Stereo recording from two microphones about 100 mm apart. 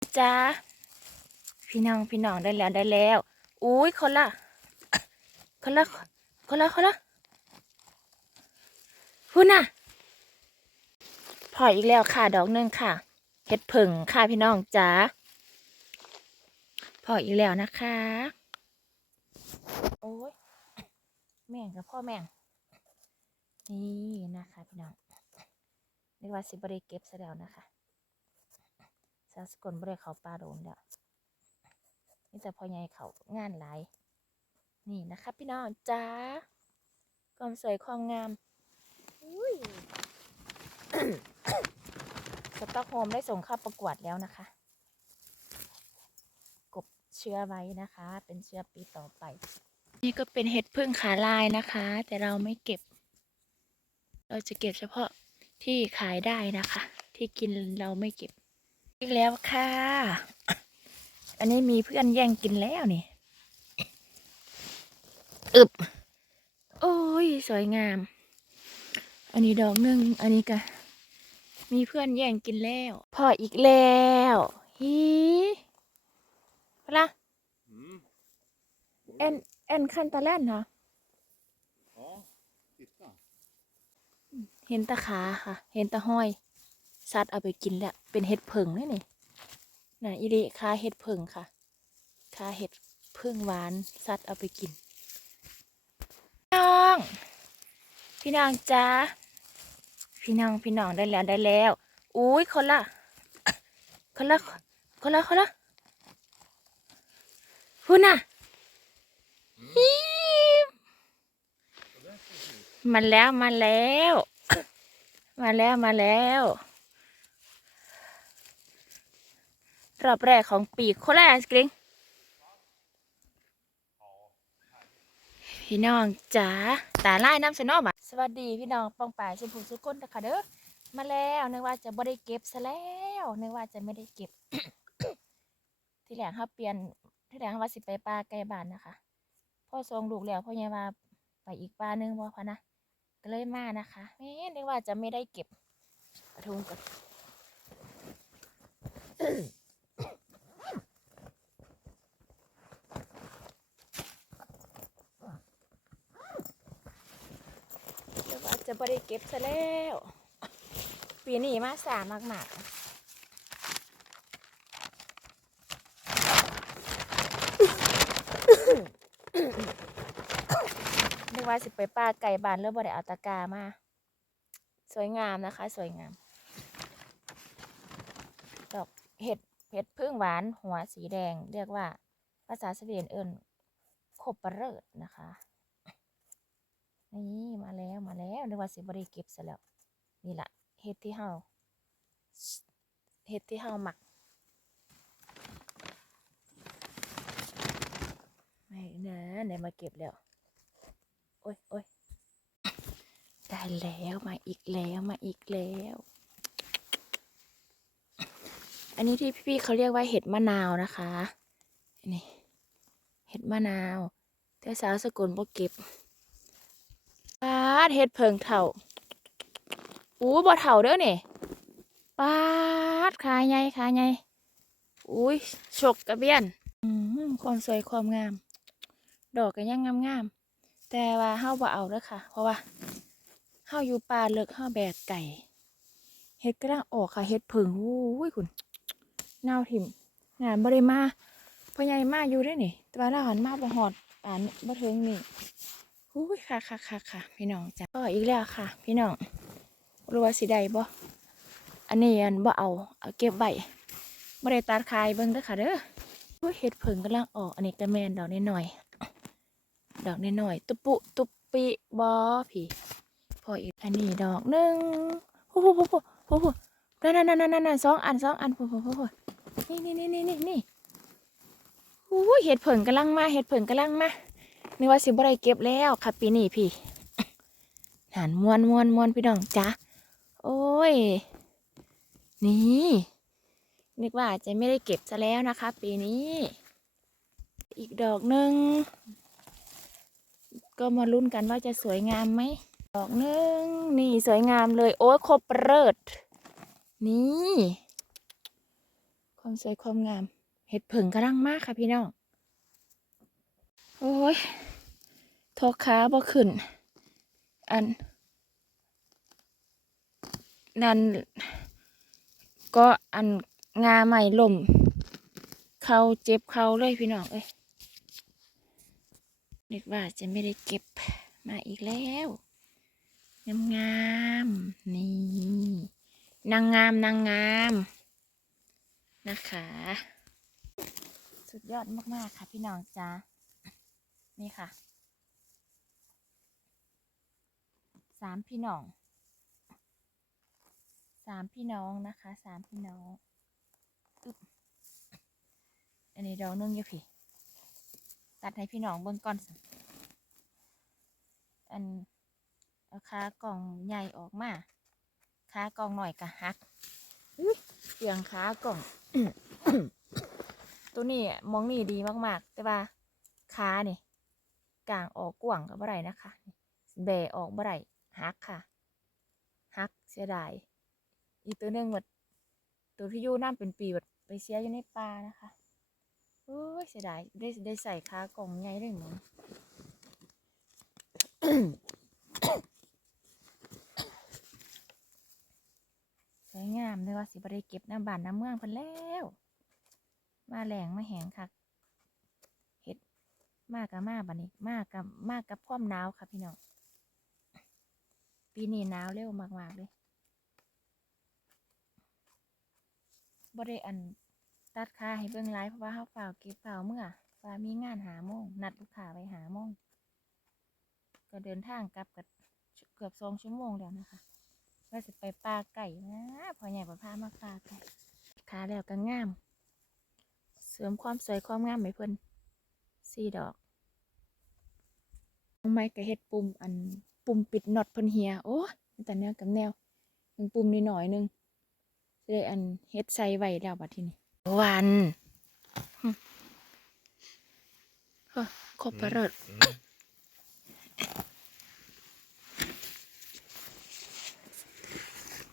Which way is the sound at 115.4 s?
25° right (ahead or behind).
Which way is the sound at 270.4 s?
10° left (ahead or behind).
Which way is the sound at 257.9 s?
5° right (ahead or behind).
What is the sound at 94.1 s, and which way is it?
Speech, 10° right (ahead or behind).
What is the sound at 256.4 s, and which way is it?
Speech, 10° right (ahead or behind).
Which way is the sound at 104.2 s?
25° right (ahead or behind).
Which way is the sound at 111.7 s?
20° left (ahead or behind).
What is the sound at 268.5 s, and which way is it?
Speech, 45° left (ahead or behind).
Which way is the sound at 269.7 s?
25° left (ahead or behind).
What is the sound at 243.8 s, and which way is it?
Speech, 80° left.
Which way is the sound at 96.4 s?
Centre (ahead or behind).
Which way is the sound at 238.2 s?
5° right (ahead or behind).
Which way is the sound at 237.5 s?
10° left (ahead or behind).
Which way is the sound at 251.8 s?
5° right (ahead or behind).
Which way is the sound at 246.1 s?
25° left (ahead or behind).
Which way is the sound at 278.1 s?
Centre (ahead or behind).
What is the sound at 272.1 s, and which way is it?
Speech, 5° left (ahead or behind).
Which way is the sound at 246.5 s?
Centre (ahead or behind).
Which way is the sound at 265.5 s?
20° right (ahead or behind).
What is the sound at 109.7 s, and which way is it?
Babbling, centre (ahead or behind).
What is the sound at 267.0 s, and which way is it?
Speech, centre (ahead or behind).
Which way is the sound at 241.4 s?
25° left (ahead or behind).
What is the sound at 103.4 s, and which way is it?
Dog, 25° right (ahead or behind).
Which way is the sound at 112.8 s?
10° right (ahead or behind).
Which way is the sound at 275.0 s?
30° left (ahead or behind).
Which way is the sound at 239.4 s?
20° right (ahead or behind).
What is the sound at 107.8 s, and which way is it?
Speech, 25° right (ahead or behind).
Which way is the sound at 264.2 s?
Centre (ahead or behind).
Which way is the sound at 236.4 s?
20° left (ahead or behind).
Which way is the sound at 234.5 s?
Centre (ahead or behind).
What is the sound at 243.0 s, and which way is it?
Speech, 30° left (ahead or behind).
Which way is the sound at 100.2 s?
20° right (ahead or behind).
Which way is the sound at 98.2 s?
15° right (ahead or behind).